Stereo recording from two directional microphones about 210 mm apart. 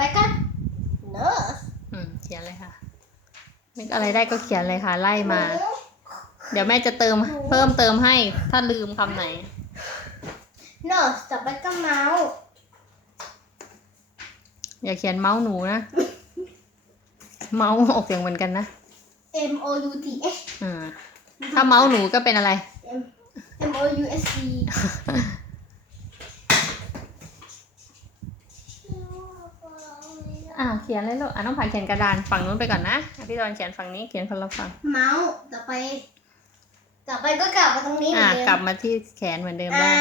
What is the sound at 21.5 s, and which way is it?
A woman's voice, 15° left (ahead or behind).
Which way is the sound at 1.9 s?
10° left (ahead or behind).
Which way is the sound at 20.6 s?
10° left (ahead or behind).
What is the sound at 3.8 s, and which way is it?
A woman's voice, 15° left (ahead or behind).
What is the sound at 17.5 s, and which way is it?
A woman's voice, 10° left (ahead or behind).